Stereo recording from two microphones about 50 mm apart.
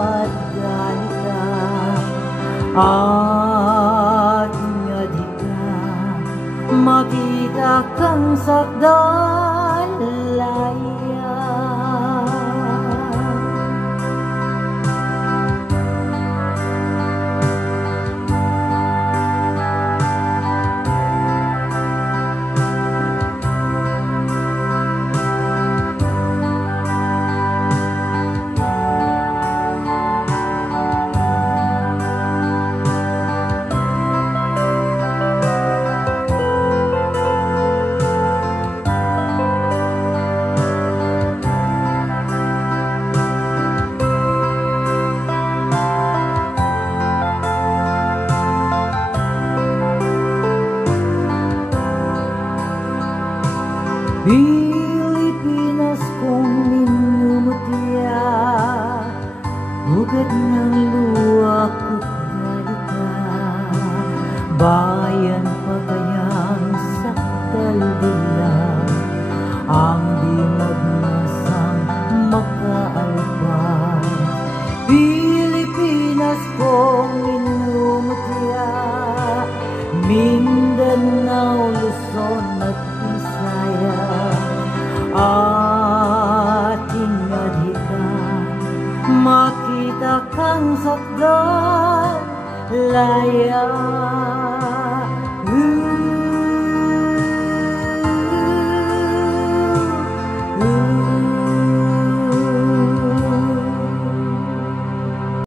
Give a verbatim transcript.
Aadnyadhika makita kang sakdalaya. Pilipinas kong minumutya, ugat ng luwa ko't dalita. Bayan pagayang sakdal-dila, ang di magmasang makaalpas. Pilipinas kong minumutya, Mindanao, Luzon at Aadnyadhika makita kang sakdalaya.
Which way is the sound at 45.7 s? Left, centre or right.
Left.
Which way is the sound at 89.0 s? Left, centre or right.
Left.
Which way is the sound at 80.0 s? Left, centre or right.
Left.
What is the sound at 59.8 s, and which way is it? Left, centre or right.
Music, left.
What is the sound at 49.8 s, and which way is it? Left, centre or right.
Music, left.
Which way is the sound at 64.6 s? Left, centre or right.
Left.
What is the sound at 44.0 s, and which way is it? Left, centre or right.
Music, left.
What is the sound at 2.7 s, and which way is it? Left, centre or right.
Music, left.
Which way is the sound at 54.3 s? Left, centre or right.
Left.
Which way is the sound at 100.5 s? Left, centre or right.
Left.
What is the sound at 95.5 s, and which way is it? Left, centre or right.
Music, centre.